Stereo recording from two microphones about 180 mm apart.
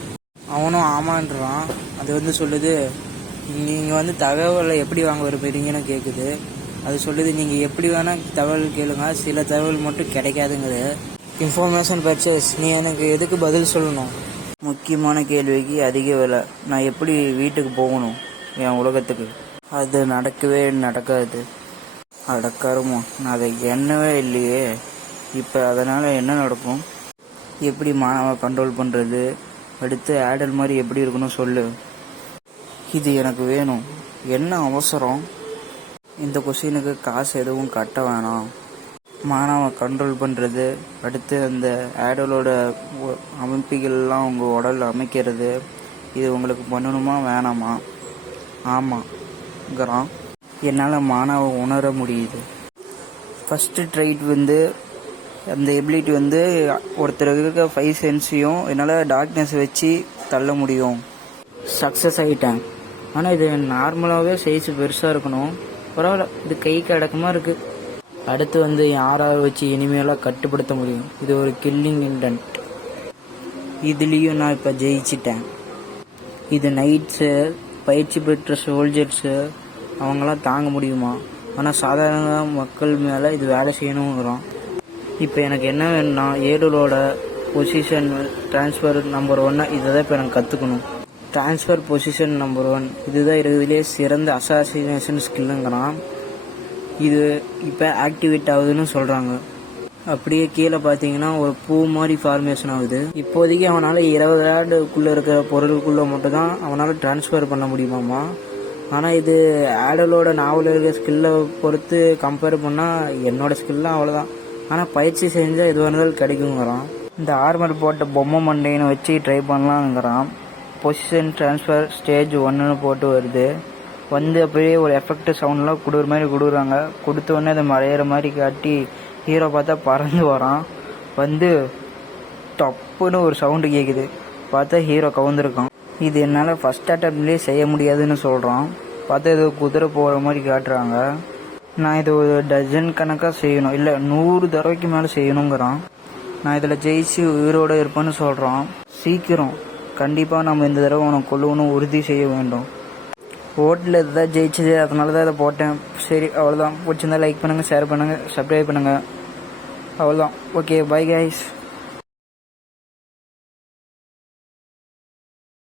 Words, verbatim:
அவனும் ஆமான்றான். அது வந்து சொல்லுது, நீங்கள் வந்து தகவலை எப்படி வாங்க விரும்புறீங்கன்னு கேட்குது. அது சொல்லுது, நீங்கள் எப்படி வேணால் தகவல் கேளுங்க, சில தகவல் மட்டும் கிடைக்காதுங்குது. இன்ஃபர்மேஷன் பர்ச்சேஸ், நீ எனக்கு எதுக்கு பதில் சொல்லணும்? முக்கியமான கேள்விக்கு அதிக விலை. நான் எப்படி வீட்டுக்கு போகணும் என் உலகத்துக்கு? அது நடக்கவே நடக்காது. அடக்காரமோ, நான் அதை எண்ணவே இல்லையே. இப்போ அதனால் என்ன நடக்கும்? எப்படி மாணவ கண்ட்ரோல் பண்ணுறது? அடுத்து ஆடல் மாதிரி எப்படி இருக்கணும் சொல்லு. இது எனக்கு வேணும். என்ன அவசரம்? இந்த கொஸ்டினுக்கு காசு எதுவும் கட்ட வேணாம். மாணவ கண்ட்ரோல் பண்ணுறது, அடுத்து அந்த ஆடலோட அமைப்புகள்லாம் உங்கள் உடல் அமைக்கிறது, இது உங்களுக்கு பண்ணணுமா வேணாமா? ஆமாங்கிறான். என்னால் மாணவ உணர முடியுது. ஃபஸ்ட்டு ட்ரைட் வந்து அந்த எபிலிட்டி வந்து ஒருத்தருக்கு இருக்க ஃபைவ் சென்ஸையும் என்னால் டார்க்னஸ் வச்சு தள்ள முடியும். சக்ஸஸ் ஆகிட்டேன். ஆனால் இது நார்மலாகவே சைஸ் பெருசாக இருக்கணும். பரவாயில்ல, இது கைக்கு அடக்கமாக இருக்குது. அடுத்து வந்து யாராவது வச்சு இனிமேலாம் கட்டுப்படுத்த முடியும். இது ஒரு கில்லிங் இன்டென்ட். இதுலேயும் நான் இப்போ ஜெயிச்சிட்டேன். இது நைட்ஸு, பயிற்சி பெற்ற சோல்ஜர்ஸு அவங்களாம் தாங்க முடியுமா? ஆனால் சாதாரண மக்கள் மேலே இது வேலை செய்யணுங்கிறோம். இப்போ எனக்கு என்ன வேணும்னா, ஏடலோட பொசிஷன் ட்ரான்ஸ்ஃபர் நம்பர் ஒன்று இதை தான் இப்போ எனக்கு கற்றுக்கணும். ட்ரான்ஸ்ஃபர் பொசிஷன் நம்பர் ஒன் இதுதான் இருக்கிறதுலே சிறந்த அசாசினேஷன் ஸ்கில்லுங்கிறான். இது இப்போ ஆக்டிவேட் ஆகுதுன்னு சொல்கிறாங்க. அப்படியே கீழே பார்த்தீங்கன்னா ஒரு பூ மாதிரி ஃபார்மேஷன் ஆகுது. இப்போதைக்கு அவனால் இருபது ஆடுக்குள்ளே இருக்கிற பொருளுக்குள்ளே மட்டும் தான் அவனால் ட்ரான்ஸ்ஃபர் பண்ண முடியுமாம்மா. ஆனால் இது ஆடலோட நாவலில் இருக்கிற ஸ்கில்லை பொறுத்து கம்பேர் பண்ணால் என்னோடய ஸ்கில்லாம் அவ்வளோதான். ஆனால் பயிற்சி செஞ்சால் எது வேணாலும் கிடைக்குங்கிறான். இந்த ஆர்மர் போட்ட பொம்மை மண்டைன்னு வச்சு ட்ரை பண்ணலாங்கிறான். பொசிஷன் ட்ரான்ஸ்ஃபர் ஸ்டேஜ் ஒன்றுன்னு போட்டு வருது. வந்து அப்படியே ஒரு எஃபெக்ட் சவுண்ட்லாம் கொடுக்குற மாதிரி கொடுக்குறாங்க. கொடுத்த உடனே அதை மறையிற மாதிரி காட்டி ஹீரோ பார்த்தா பறந்து வரான். வந்து டப்புன்னு ஒரு சவுண்டு கேட்குது. பார்த்தா ஹீரோ கவுந்துருக்கான். இது என்னால் ஃபஸ்ட் அட்டம்ப்ட்லேயே செய்ய முடியாதுன்னு சொல்கிறான். பார்த்தா ஏதோ குதிரை போகிற மாதிரி காட்டுறாங்க. நான் இது ஒரு டஜன் கணக்காக செய்யணும், இல்லை நூறு தடவைக்கு மேலே செய்யணுங்கிறான். நான் இதில் ஜெயிச்சு உயிரோடு இருப்பேன்னு சொல்கிறான். சீக்கிரம், கண்டிப்பாக நம்ம இந்த தடவை உனக்கு கொள்ளுவனும் உறுதி செய்ய வேண்டும். ஓட்டில் இதுதான் ஜெயிச்சது, அதனால தான் இதை போட்டேன். சரி, அவ்வளோதான். பிடிச்சிருந்தா லைக் பண்ணுங்கள், ஷேர் பண்ணுங்கள், சப்ஸ்கிரைப் பண்ணுங்கள். அவ்வளோதான். Okay, bye guys.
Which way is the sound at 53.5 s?
20° right (ahead or behind).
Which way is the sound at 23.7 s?
20° right (ahead or behind).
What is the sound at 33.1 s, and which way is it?
Speech, 20° right (ahead or behind).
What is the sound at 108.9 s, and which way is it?
A man's voice, 20° left (ahead or behind).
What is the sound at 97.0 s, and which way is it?
A man's voice, 15° left (ahead or behind).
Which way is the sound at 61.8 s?
15° left (ahead or behind).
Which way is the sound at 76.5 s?
15° left (ahead or behind).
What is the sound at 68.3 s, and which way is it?
Speech, 25° left (ahead or behind).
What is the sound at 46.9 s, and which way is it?
Speech, 20° right (ahead or behind).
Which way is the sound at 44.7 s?
20° right (ahead or behind).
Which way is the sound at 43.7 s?
20° right (ahead or behind).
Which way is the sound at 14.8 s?
25° right (ahead or behind).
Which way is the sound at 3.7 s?
15° right (ahead or behind).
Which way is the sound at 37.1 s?
20° right (ahead or behind).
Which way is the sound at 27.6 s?
20° right (ahead or behind).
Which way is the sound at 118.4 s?
10° left (ahead or behind).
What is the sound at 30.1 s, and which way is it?
Speech, 20° right (ahead or behind).